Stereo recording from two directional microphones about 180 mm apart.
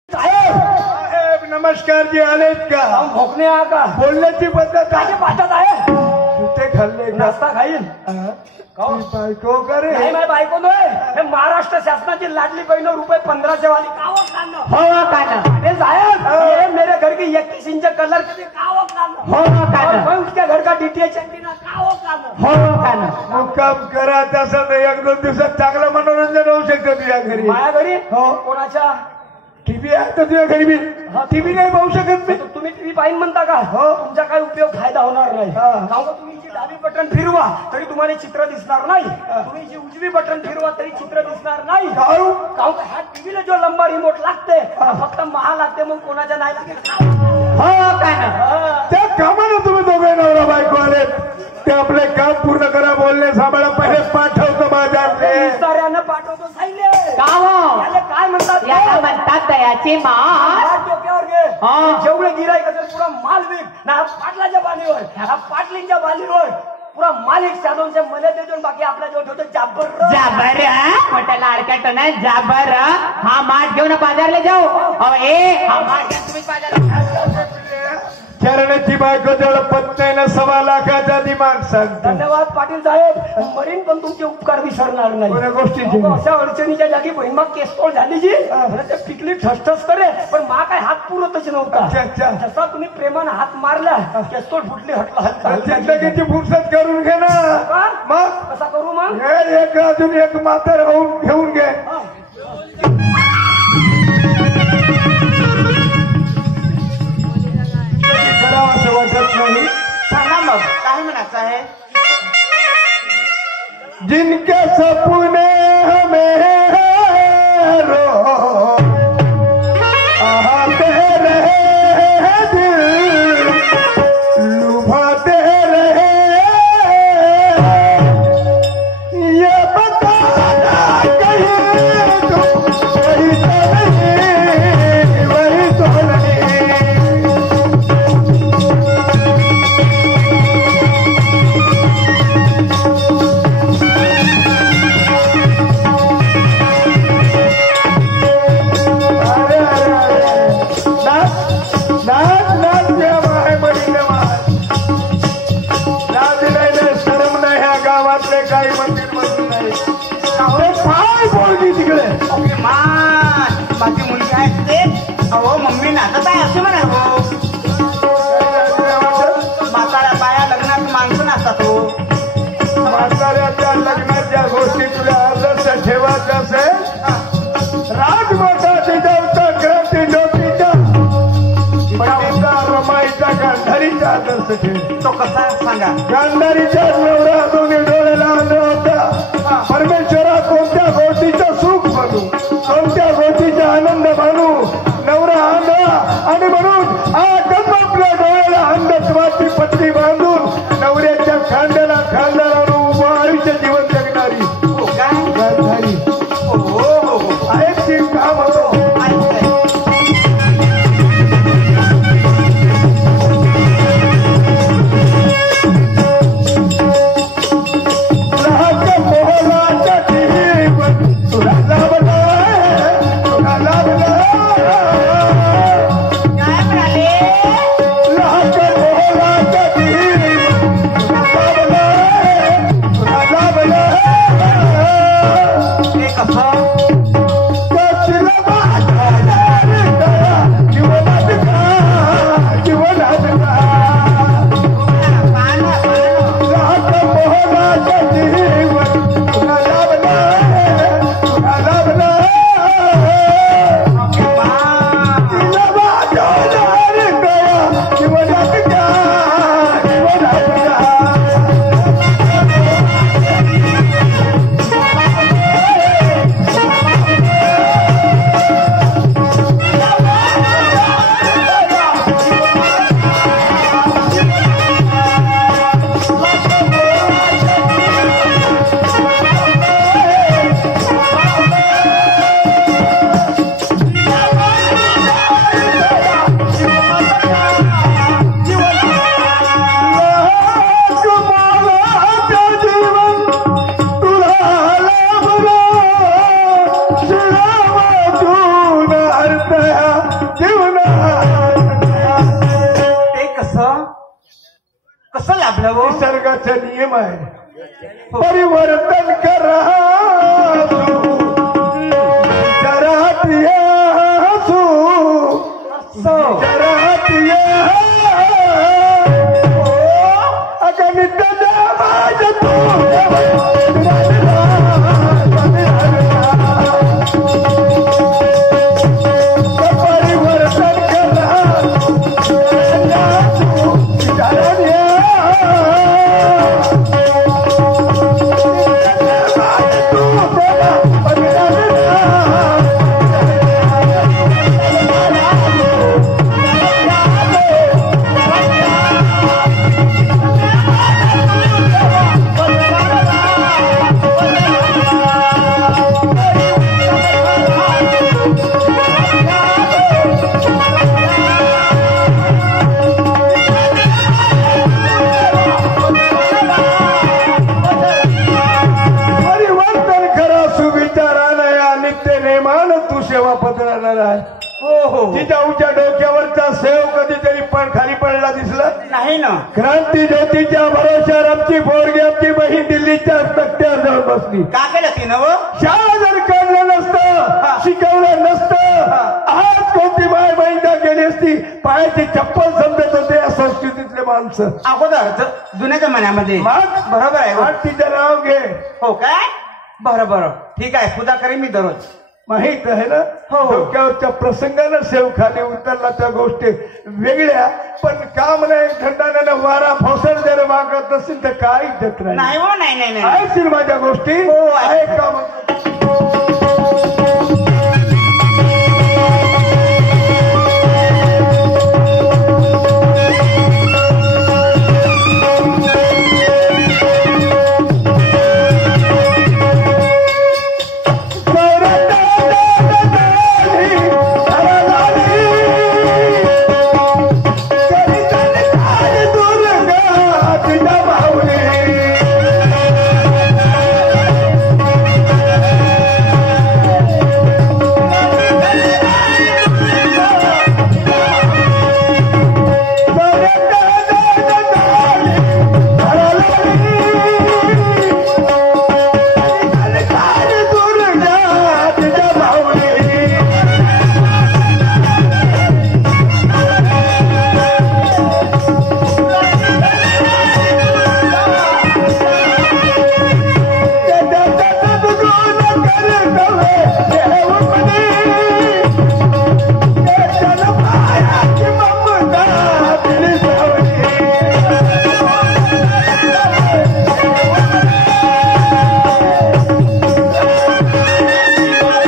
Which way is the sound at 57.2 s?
10° right (ahead or behind).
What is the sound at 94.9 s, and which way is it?
Speech, 15° right (ahead or behind).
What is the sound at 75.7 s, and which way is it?
A man's voice, 15° right (ahead or behind).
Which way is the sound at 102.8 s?
15° right (ahead or behind).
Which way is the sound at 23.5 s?
15° right (ahead or behind).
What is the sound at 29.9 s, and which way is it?
A man's voice, 15° right (ahead or behind).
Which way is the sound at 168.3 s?
20° right (ahead or behind).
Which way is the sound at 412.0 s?
15° right (ahead or behind).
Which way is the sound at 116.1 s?
10° right (ahead or behind).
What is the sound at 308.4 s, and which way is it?
Music, 15° right (ahead or behind).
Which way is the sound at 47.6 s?
10° right (ahead or behind).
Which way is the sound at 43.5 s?
15° right (ahead or behind).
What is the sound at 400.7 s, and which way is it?
A man's voice, 10° right (ahead or behind).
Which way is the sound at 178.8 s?
15° right (ahead or behind).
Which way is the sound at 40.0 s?
15° right (ahead or behind).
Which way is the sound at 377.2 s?
10° right (ahead or behind).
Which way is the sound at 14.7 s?
10° right (ahead or behind).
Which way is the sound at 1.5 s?
10° right (ahead or behind).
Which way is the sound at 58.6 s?
15° right (ahead or behind).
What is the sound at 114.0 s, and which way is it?
Speech, 10° right (ahead or behind).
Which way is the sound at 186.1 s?
10° right (ahead or behind).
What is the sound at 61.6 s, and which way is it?
A man's voice, 10° right (ahead or behind).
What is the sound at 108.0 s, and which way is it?
Music, 10° right (ahead or behind).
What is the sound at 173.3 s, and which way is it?
Music, 15° right (ahead or behind).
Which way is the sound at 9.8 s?
10° right (ahead or behind).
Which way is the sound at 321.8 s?
10° right (ahead or behind).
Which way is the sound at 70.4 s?
10° right (ahead or behind).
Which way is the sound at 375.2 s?
15° right (ahead or behind).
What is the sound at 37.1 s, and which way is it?
A man's voice, 10° right (ahead or behind).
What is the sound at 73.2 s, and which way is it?
A man's voice, 15° right (ahead or behind).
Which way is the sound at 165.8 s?
15° right (ahead or behind).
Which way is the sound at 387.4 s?
10° right (ahead or behind).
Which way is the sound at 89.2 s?
15° right (ahead or behind).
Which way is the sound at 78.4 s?
15° right (ahead or behind).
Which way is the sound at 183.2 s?
10° right (ahead or behind).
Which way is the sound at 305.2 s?
15° right (ahead or behind).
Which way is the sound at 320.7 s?
15° right (ahead or behind).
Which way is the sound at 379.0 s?
10° right (ahead or behind).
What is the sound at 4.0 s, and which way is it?
A man's voice, 10° right (ahead or behind).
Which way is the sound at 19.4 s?
15° right (ahead or behind).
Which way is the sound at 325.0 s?
10° right (ahead or behind).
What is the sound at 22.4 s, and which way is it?
A man's voice, 10° right (ahead or behind).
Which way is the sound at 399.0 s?
10° right (ahead or behind).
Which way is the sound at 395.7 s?
15° right (ahead or behind).